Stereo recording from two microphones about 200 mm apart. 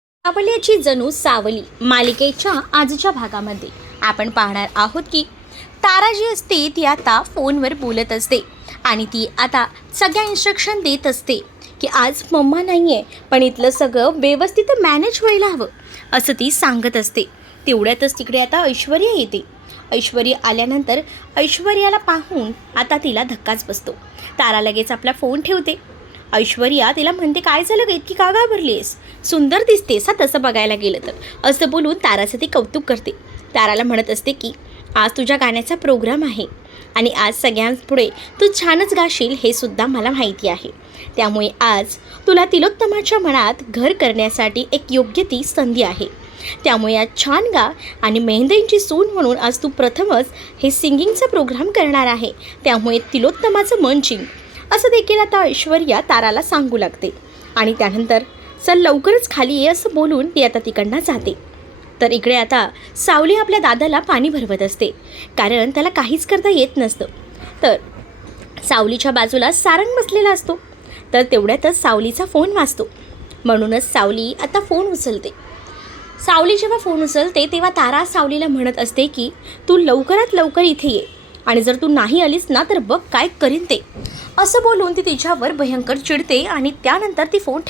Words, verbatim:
सावल्याची जणू सावली मालिकेच्या आजच्या भागामध्ये आपण पाहणार आहोत की तारा जी असते ती आता फोनवर बोलत असते आणि ती आता सगळ्या इन्स्ट्रक्शन देत असते की आज मम्मा नाही आहे पण इथलं सगळं व्यवस्थित मॅनेज व्हायला हवं असं ती सांगत असते. तेवढ्यातच तिकडे आता ऐश्वर्या येते. ऐश्वर्या आल्यानंतर ऐश्वर्याला पाहून आता तिला धक्काच बसतो. तारा लगेच आपला फोन ठेवते. ऐश्वर्या तिला म्हणते काय झालं ग, इतकी का घाबरली आहेस, सुंदर दिसतेस हा तसं बघायला गेलं तर, असं बोलून ताराचं ती कौतुक करते. ताराला म्हणत असते की आज तुझ्या गाण्याचा प्रोग्राम आहे आणि आज सगळ्यांपुढे तू छानच गाशील हे सुद्धा मला माहिती आहे. त्यामुळे आज तुला तिलोत्तमाच्या मनात घर करण्यासाठी एक योग्य ती संधी आहे. त्यामुळे आज छान गा आणि मेहंदींची सून म्हणून आज तू प्रथमच हे सिंगिंगचा प्रोग्राम करणार आहे. त्यामुळे तिलोत्तमाचं मन जिंक असं देखील आता ऐश्वर्या ताराला सांगू लागते. आणि त्यानंतर चल लवकरच खाली ये असं बोलून ती आता तिकडनं जाते. तर इकडे आता सावली आपल्या दादाला पाणी भरवत असते कारण त्याला काहीच करता येत नसतं. तर सावलीच्या बाजूला सारंग बसलेला असतो. तर तेवढ्यातच सावलीचा फोन वाजतो. म्हणूनच सावली आता फोन उचलते. सावली जेव्हा फोन उचलते तेव्हा तारा सावलीला म्हणत असते की तू लवकरात लवकर इथे ये आणि जर तू नाही आलीस ना तर बघ काय करीन ते, असं बोलून ती तिच्यावर भयंकर चिडते आणि त्यानंतर ती फोन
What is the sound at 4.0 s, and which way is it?
A woman's voice, 5° right (ahead or behind).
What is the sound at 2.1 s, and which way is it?
A woman's voice, 20° right (ahead or behind).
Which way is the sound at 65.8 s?
5° right (ahead or behind).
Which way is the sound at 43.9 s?
5° right (ahead or behind).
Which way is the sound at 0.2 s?
5° right (ahead or behind).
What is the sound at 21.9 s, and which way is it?
A woman's voice, 10° right (ahead or behind).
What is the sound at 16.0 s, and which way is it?
A woman's voice, 5° left (ahead or behind).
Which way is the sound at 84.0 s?
15° left (ahead or behind).